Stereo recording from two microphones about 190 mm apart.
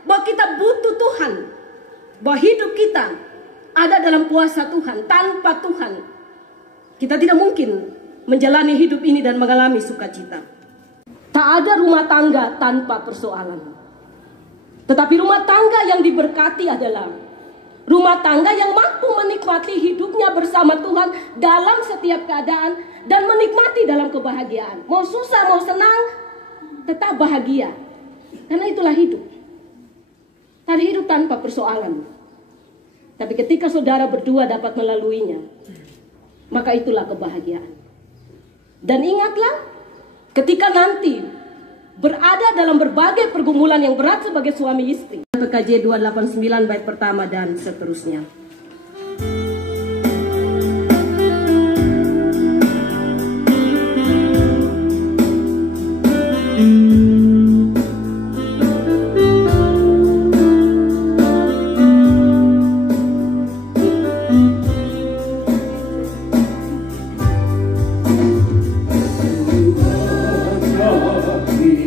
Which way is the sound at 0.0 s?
40° right (ahead or behind).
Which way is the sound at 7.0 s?
40° right (ahead or behind).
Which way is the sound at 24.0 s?
30° right (ahead or behind).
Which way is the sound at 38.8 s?
30° right (ahead or behind).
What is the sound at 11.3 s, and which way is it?
A woman's voice, 20° right (ahead or behind).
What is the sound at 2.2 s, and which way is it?
A woman's voice, 40° right (ahead or behind).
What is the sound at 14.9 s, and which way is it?
A woman's voice, 20° right (ahead or behind).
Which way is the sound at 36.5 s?
30° right (ahead or behind).